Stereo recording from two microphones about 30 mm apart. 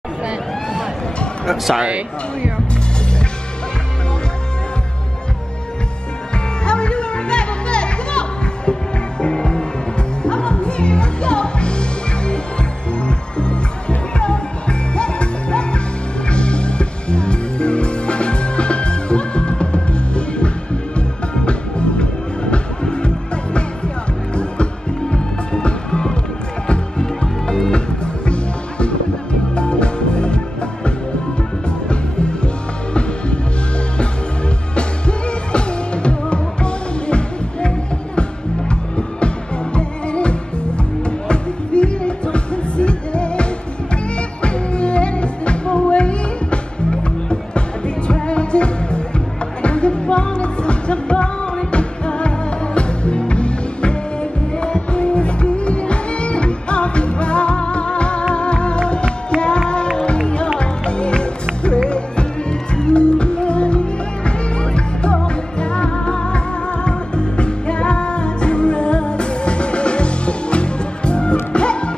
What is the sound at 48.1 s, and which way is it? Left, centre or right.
Music, left.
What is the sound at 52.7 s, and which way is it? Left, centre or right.
Music, left.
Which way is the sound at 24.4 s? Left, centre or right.
Left.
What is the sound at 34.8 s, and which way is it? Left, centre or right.
Music, left.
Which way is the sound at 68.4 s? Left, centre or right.
Left.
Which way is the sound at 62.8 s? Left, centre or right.
Left.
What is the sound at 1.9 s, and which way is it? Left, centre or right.
Speech, right.